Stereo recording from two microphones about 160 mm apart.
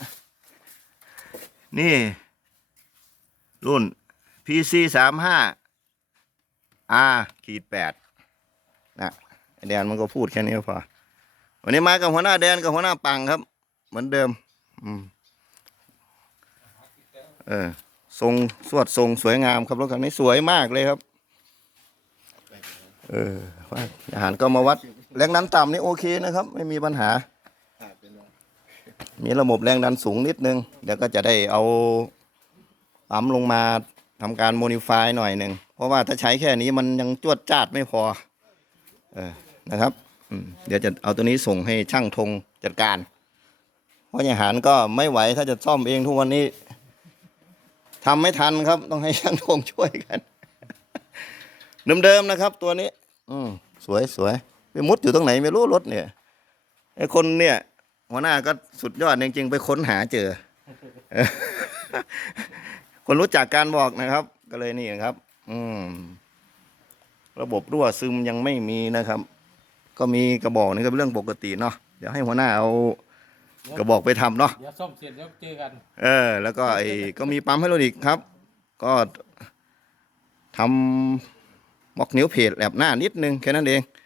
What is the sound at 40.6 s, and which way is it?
Speech, 5° right (ahead or behind).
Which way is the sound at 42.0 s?
Centre (ahead or behind).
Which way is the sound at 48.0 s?
20° right (ahead or behind).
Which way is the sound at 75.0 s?
40° right (ahead or behind).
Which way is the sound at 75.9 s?
10° right (ahead or behind).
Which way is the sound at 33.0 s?
20° right (ahead or behind).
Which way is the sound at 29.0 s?
20° right (ahead or behind).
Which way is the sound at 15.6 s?
5° right (ahead or behind).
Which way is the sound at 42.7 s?
15° right (ahead or behind).